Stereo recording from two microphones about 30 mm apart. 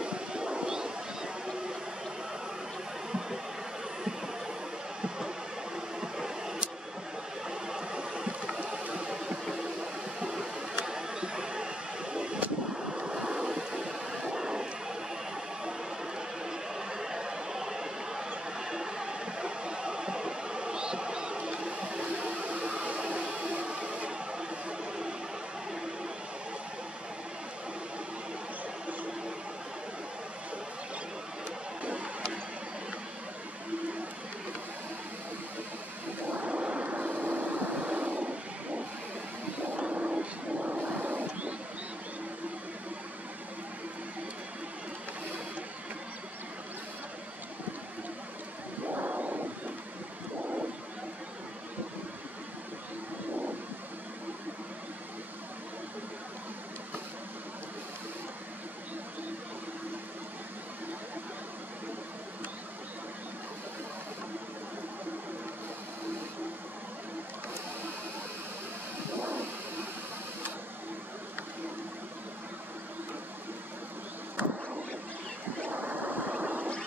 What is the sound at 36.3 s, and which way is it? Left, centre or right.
Vehicle, right.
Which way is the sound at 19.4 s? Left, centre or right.
Right.